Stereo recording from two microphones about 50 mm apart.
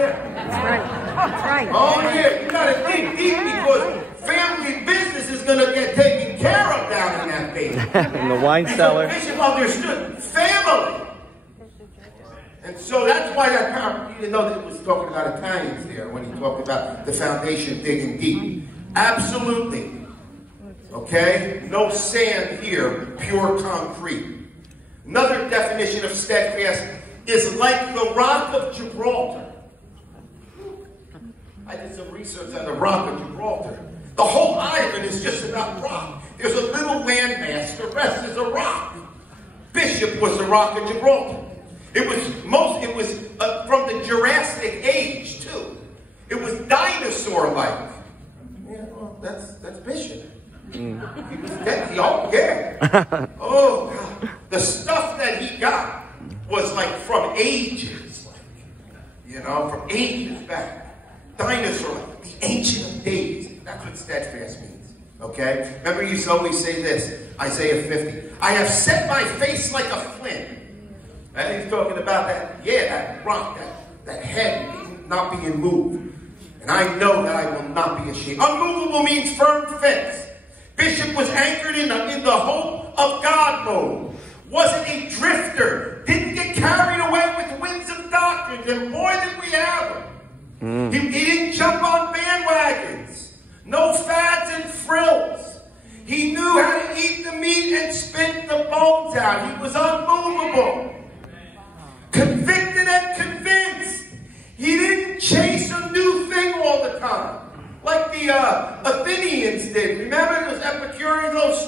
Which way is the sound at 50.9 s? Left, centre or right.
Centre.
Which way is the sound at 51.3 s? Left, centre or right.
Right.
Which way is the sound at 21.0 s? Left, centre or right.
Right.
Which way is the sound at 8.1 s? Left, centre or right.
Right.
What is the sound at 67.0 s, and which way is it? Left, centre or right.
A man's voice, right.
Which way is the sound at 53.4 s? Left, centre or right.
Right.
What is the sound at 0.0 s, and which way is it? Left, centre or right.
Chatter, right.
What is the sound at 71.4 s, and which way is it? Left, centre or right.
A man's voice, right.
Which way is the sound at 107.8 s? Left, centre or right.
Right.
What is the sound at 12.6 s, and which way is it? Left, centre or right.
A man's voice, right.